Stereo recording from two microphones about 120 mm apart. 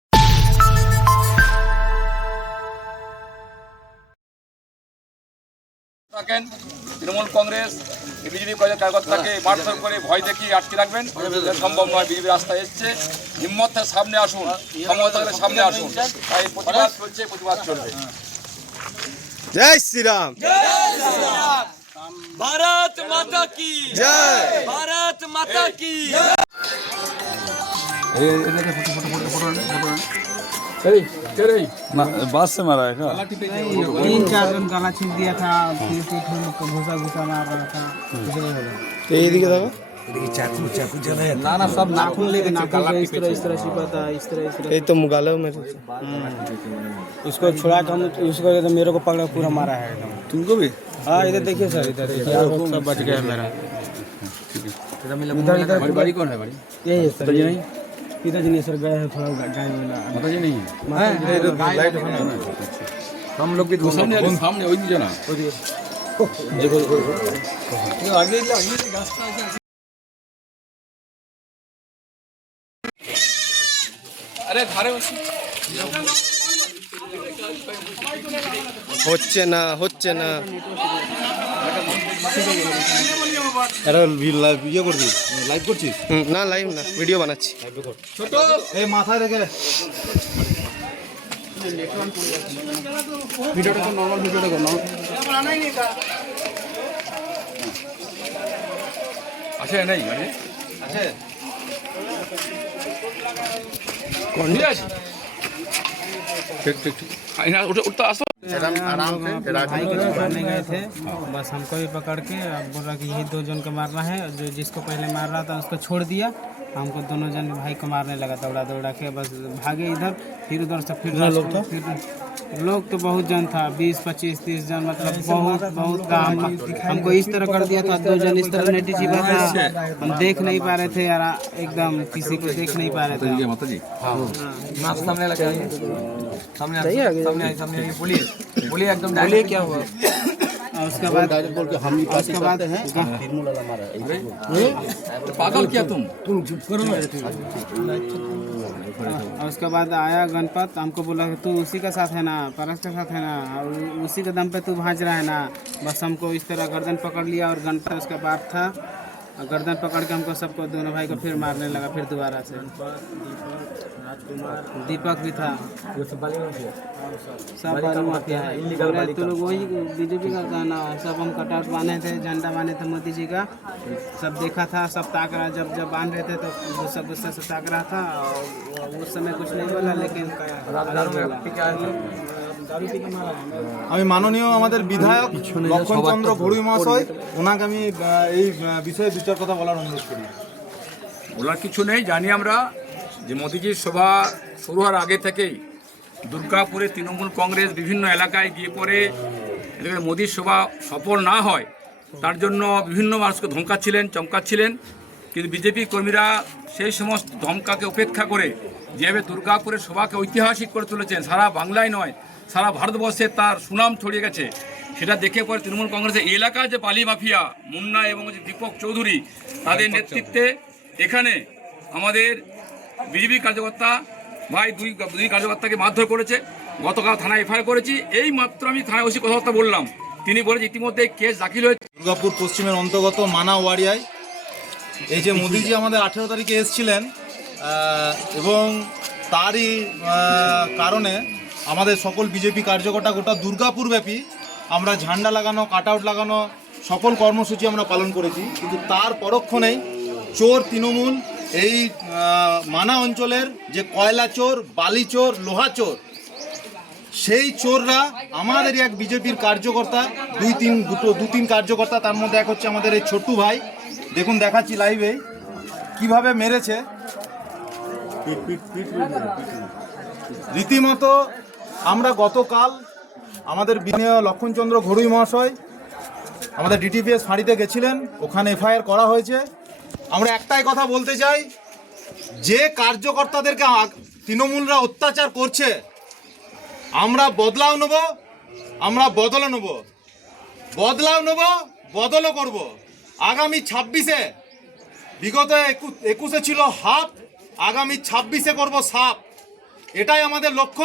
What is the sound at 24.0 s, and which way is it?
Speech, 20° left (ahead or behind).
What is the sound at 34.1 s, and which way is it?
Speech, centre (ahead or behind).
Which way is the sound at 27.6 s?
55° right (ahead or behind).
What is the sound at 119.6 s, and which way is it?
Speech, 20° left (ahead or behind).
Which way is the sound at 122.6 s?
20° left (ahead or behind).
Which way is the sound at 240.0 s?
25° left (ahead or behind).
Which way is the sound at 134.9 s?
25° left (ahead or behind).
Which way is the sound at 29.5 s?
20° right (ahead or behind).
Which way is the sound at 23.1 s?
Centre (ahead or behind).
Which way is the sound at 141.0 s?
25° left (ahead or behind).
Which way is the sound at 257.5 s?
Centre (ahead or behind).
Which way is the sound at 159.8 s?
25° left (ahead or behind).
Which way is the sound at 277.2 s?
15° left (ahead or behind).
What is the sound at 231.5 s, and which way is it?
Music, 20° left (ahead or behind).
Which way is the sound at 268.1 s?
25° left (ahead or behind).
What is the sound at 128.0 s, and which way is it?
Speech, centre (ahead or behind).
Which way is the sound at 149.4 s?
25° left (ahead or behind).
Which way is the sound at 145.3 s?
20° left (ahead or behind).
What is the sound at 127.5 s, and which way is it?
Speech, 25° right (ahead or behind).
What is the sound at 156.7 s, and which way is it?
Speech, 15° left (ahead or behind).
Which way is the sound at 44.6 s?
65° left (ahead or behind).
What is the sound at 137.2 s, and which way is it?
Speech, 25° left (ahead or behind).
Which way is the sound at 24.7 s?
Centre (ahead or behind).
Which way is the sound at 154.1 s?
20° left (ahead or behind).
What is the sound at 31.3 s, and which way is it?
Speech, 25° left (ahead or behind).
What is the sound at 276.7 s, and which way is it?
A man's voice, 5° left (ahead or behind).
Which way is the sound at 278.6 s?
25° left (ahead or behind).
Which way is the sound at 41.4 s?
25° left (ahead or behind).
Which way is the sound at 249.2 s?
30° left (ahead or behind).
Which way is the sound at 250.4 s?
Centre (ahead or behind).